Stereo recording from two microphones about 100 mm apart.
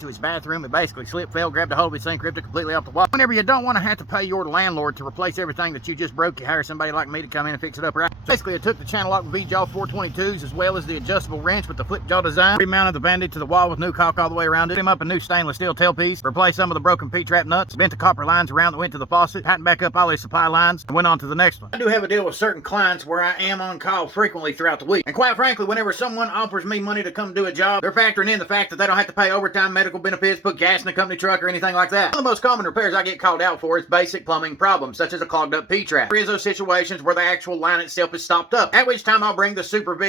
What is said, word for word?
to his bathroom. He basically slipped, fell, grabbed a hold of his sink, ripped it completely off the wall. Whenever you don't want to have to pay your landlord to replace everything that you just broke, you hire somebody like me to come in and fix it up right. So basically, I took the channel lock V-jaw four twenty-twos as well as the adjustable wrench with the flip jaw design. Remounted the bandit to the wall with new caulk all the way around it. Put him up a new stainless steel tailpiece. Replaced some of the broken P-trap nuts. Bent the copper lines around that went to the faucet. Tightened back up all his supply lines and went on to the next one. I do have a deal with certain clients where I am on call frequently throughout the week. And quite frankly, whenever someone offers me money to come do a job, they're factoring in the fact that they don't have to pay overtime, medical benefits, put gas in the company truck or anything like that. One of the most common repairs I get called out for is basic plumbing problems, such as a clogged up P-trap. There is those situations where the actual line itself is stopped up, at which time I'll bring the super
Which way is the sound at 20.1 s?
30° left (ahead or behind).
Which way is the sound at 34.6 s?
40° left (ahead or behind).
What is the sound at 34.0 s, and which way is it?
A man's voice, 25° left (ahead or behind).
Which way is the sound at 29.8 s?
40° left (ahead or behind).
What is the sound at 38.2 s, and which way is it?
Speech, 35° left (ahead or behind).